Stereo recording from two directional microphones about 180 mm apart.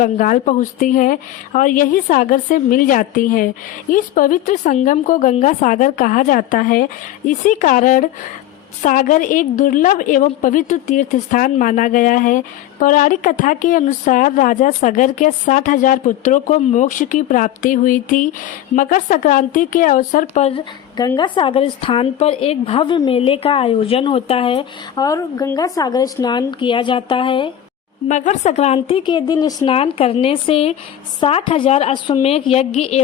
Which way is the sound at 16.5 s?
40° left (ahead or behind).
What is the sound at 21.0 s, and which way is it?
A woman's voice, 25° left (ahead or behind).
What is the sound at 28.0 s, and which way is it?
Speech, 40° left (ahead or behind).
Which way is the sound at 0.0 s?
45° left (ahead or behind).